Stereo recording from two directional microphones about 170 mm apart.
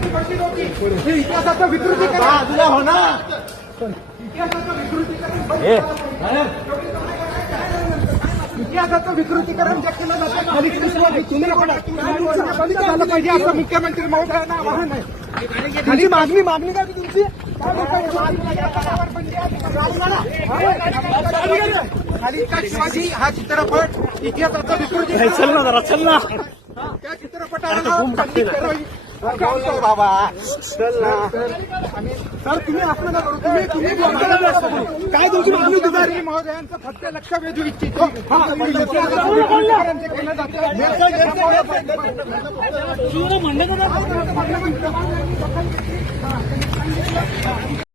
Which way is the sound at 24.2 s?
10° right (ahead or behind).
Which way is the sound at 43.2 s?
45° left (ahead or behind).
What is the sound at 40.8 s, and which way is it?
Speech, 55° left (ahead or behind).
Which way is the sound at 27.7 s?
Centre (ahead or behind).